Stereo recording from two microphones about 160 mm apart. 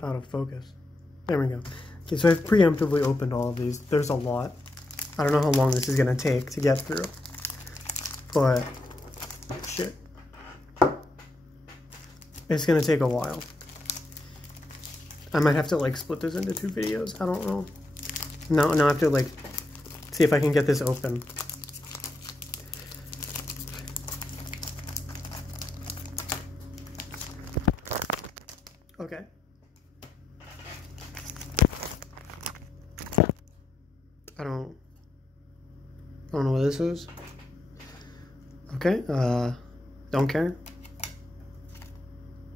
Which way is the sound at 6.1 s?
20° left (ahead or behind).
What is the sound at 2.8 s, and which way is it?
Speech, 15° left (ahead or behind).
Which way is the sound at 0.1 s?
20° left (ahead or behind).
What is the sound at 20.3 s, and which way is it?
Speech, 20° left (ahead or behind).